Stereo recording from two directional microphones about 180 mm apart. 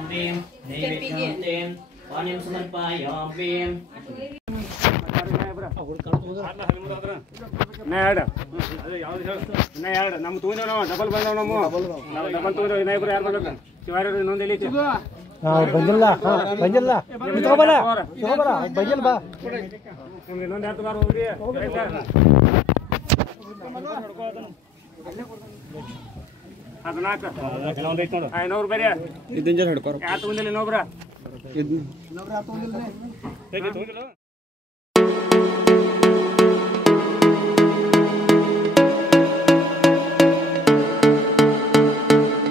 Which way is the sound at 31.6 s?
70° right (ahead or behind).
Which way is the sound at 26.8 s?
10° right (ahead or behind).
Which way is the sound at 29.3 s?
60° right (ahead or behind).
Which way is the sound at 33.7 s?
60° right (ahead or behind).